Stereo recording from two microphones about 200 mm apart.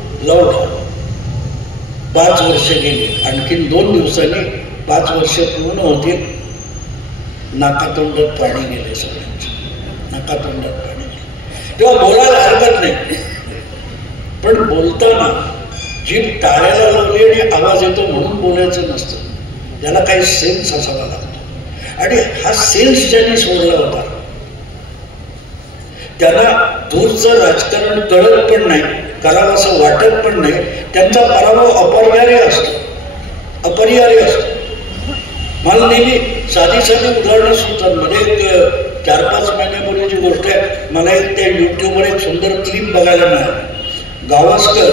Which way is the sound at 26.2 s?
45° left (ahead or behind).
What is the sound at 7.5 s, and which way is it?
A man's voice, 45° left (ahead or behind).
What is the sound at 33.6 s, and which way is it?
A man's voice, 45° left (ahead or behind).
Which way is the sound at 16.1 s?
45° left (ahead or behind).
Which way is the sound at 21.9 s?
45° left (ahead or behind).